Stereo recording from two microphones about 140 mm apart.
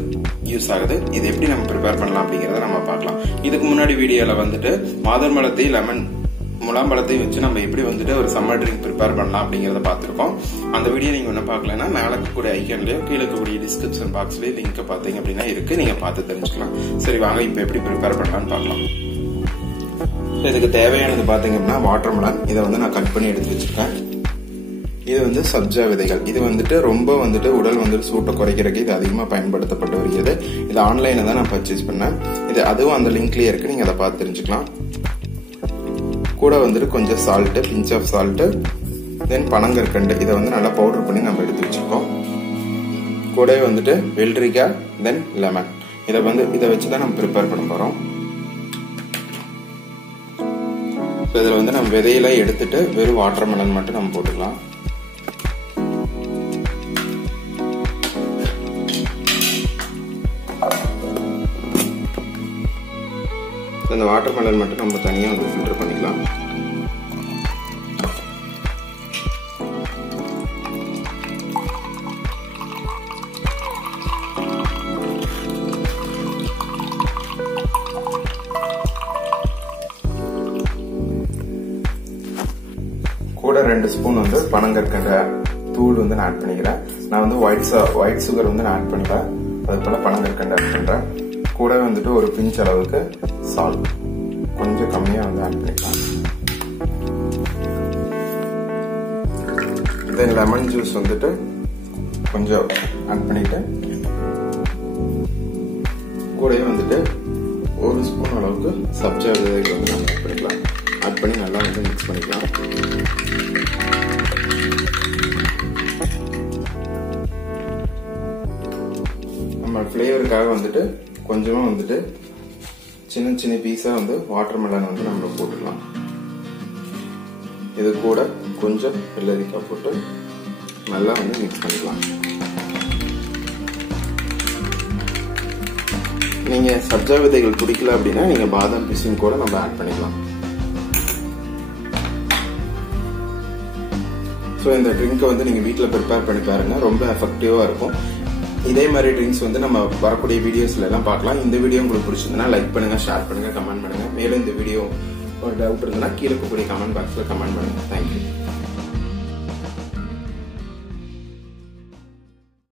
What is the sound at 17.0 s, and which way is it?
Speech, 35° left (ahead or behind).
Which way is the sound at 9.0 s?
40° left (ahead or behind).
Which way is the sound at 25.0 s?
30° left (ahead or behind).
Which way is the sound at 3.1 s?
40° left (ahead or behind).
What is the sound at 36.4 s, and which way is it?
Speech, 30° left (ahead or behind).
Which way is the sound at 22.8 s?
35° left (ahead or behind).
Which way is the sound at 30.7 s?
35° left (ahead or behind).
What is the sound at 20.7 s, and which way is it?
A man's voice, 45° left (ahead or behind).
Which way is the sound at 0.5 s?
40° left (ahead or behind).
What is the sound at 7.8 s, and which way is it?
Speech, 10° left (ahead or behind).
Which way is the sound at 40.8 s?
25° left (ahead or behind).